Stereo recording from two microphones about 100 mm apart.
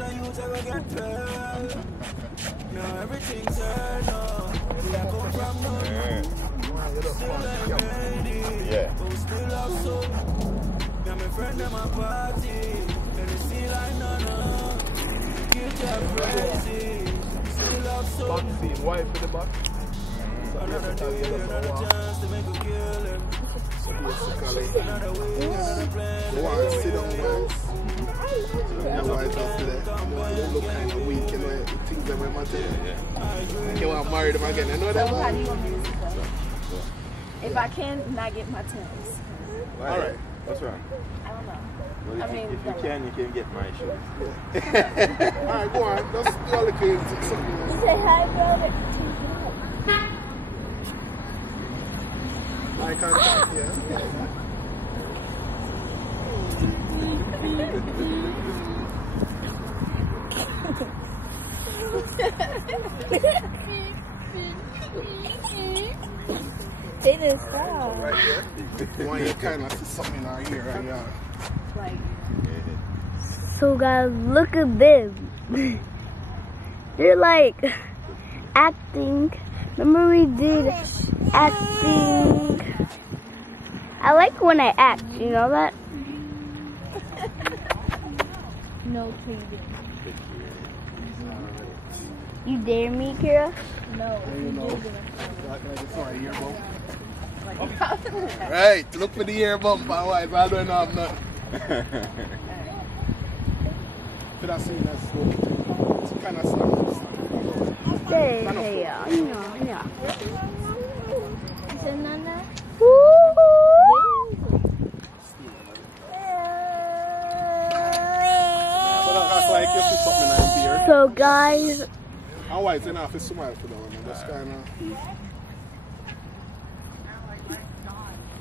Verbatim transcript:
I use ever get fed. Now everything's turn up. See, I come from none. Still I made it. Yeah. But still up so. Now my friend at my party. And they still like none. Get your crazy. Still up so. Vaccine, wife in the back. Another day, another chance to make a killing. Another way, another plan. Go on, sit down, guys. Your wife up today. You look kind of weak, you know, things that might matter. Yeah. You want to marry them again, you know that? So how do you want me to sit down? If I can, not get my Timbs. Alright, what's wrong? I don't know. Well, I if, mean, if you can, you can get my shoes. Alright, go on. Let's do all the kids. Say hi, brother. I can't talk, yeah. It is stop. Right here. One you kind of see something in our ear right here. Like. So guys, look at this. They're like acting. Remember we did acting. I like when I act, you know that? No, please. You dare me, Kira? No. You know. Right, look for the ear bump, my wife. I don't know I'm not. But I see that slow. It's kind of stuff. Hey, hey, yeah, yeah, yeah. Is it Nana? So guys, how white enough is smile for that one. That's kind of.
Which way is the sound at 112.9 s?
15° left (ahead or behind).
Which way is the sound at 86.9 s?
15° left (ahead or behind).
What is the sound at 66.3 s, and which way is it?
Music, 20° right (ahead or behind).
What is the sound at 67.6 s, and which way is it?
Speech, 20° right (ahead or behind).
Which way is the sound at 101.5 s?
15° left (ahead or behind).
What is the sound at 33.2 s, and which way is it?
Speech, 15° right (ahead or behind).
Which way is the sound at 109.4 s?
15° left (ahead or behind).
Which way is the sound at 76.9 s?
20° left (ahead or behind).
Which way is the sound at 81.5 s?
20° right (ahead or behind).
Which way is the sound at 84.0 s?
5° right (ahead or behind).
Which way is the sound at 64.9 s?
25° right (ahead or behind).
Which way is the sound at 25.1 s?
5° right (ahead or behind).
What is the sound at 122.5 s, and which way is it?
Speech, 15° right (ahead or behind).